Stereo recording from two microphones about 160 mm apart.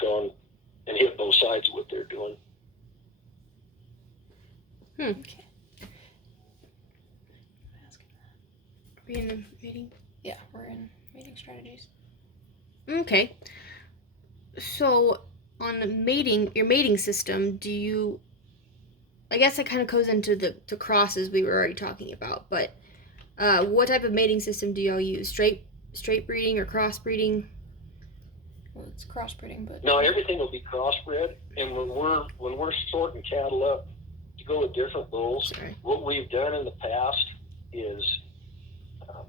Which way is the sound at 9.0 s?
75° left (ahead or behind).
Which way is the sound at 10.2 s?
40° left (ahead or behind).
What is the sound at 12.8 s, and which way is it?
A woman's voice, 90° left.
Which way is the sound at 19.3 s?
85° left.